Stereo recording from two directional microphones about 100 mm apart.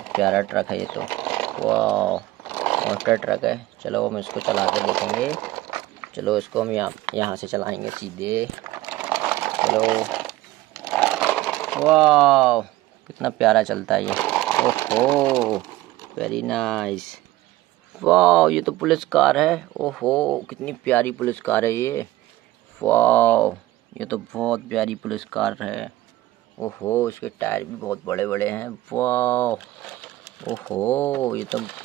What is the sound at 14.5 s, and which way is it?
Speech, 20° left (ahead or behind).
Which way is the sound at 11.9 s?
5° right (ahead or behind).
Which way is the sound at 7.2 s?
30° right (ahead or behind).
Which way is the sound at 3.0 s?
5° right (ahead or behind).